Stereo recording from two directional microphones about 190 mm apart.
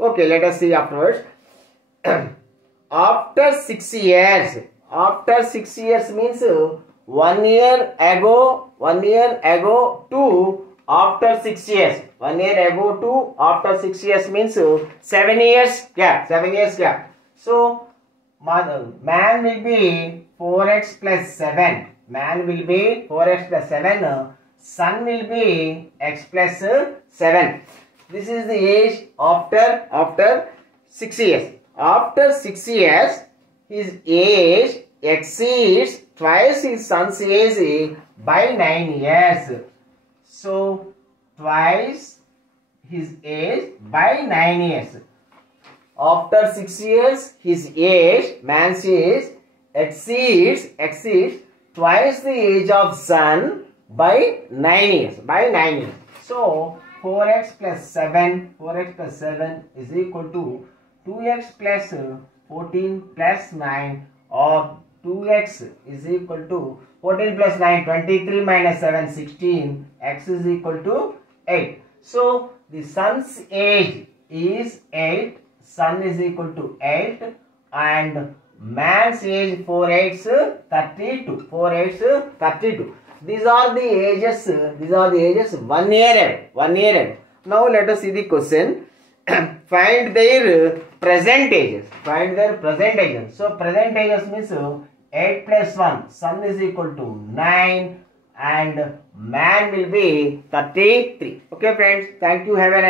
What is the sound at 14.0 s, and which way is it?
Speech, 5° right (ahead or behind).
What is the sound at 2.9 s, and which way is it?
Speech, 10° right (ahead or behind).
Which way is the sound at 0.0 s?
5° right (ahead or behind).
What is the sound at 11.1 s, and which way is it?
Speech, 5° right (ahead or behind).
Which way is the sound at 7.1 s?
20° right (ahead or behind).